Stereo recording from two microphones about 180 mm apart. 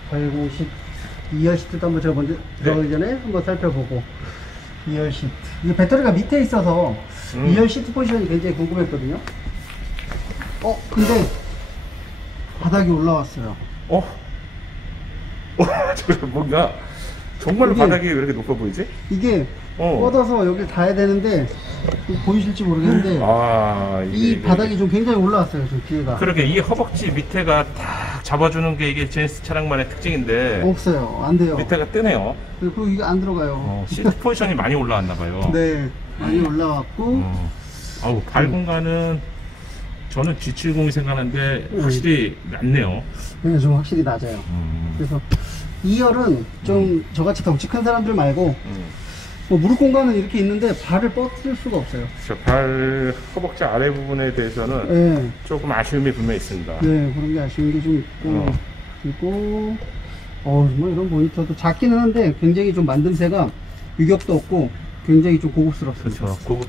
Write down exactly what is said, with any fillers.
이열 시트도 한번 제가 먼저 들어가기 네. 전에 한번 살펴보고. 이열 시트. 이 배터리가 밑에 있어서 음. 이열 시트 포지션이 굉장히 궁금했거든요. 어, 근데 바닥이 올라왔어요. 어? 어, 저 뭔가 정말 바닥이 왜 이렇게 높아 보이지? 이게 어. 뻗어서 여기 닿아야 되는데 보이실지 모르겠는데 아, 이게, 이 이게, 바닥이 좀 굉장히 올라왔어요. 좀 뒤에가. 그러게 이 허벅지 밑에가 딱 잡아주는 게 이게 제네시스 차량만의 특징인데 없어요. 안 돼요. 밑에가 뜨네요. 그리고 이게 안 들어가요. 어, 시트 포지션이 많이 올라왔나 봐요. 네, 많이 올라왔고. 어. 아우 발 음. 공간은 저는 지 칠십이 생각하는데 확실히 음. 낮네요. 네, 좀 확실히 낮아요. 음. 그래서 이열은 좀 음. 저같이 덩치 큰 사람들 말고 음. 뭐 무릎 공간은 이렇게 있는데 발을 뻗을 수가 없어요. 그렇죠. 발 허벅지 아래 부분에 대해서는 네. 조금 아쉬움이 분명히 있습니다. 네, 그런 게 아쉬운 게 좀 있고 어. 그리고 어, 뭐 이런 모니터도 작기는 한데 굉장히 좀 만듦새가 유격도 없고 굉장히 좀 고급스럽습니다. 그렇죠. 고급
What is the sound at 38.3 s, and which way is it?
Speech, 15° left (ahead or behind).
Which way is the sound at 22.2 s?
Centre (ahead or behind).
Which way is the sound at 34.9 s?
Centre (ahead or behind).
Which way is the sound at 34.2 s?
15° left (ahead or behind).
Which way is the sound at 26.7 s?
15° left (ahead or behind).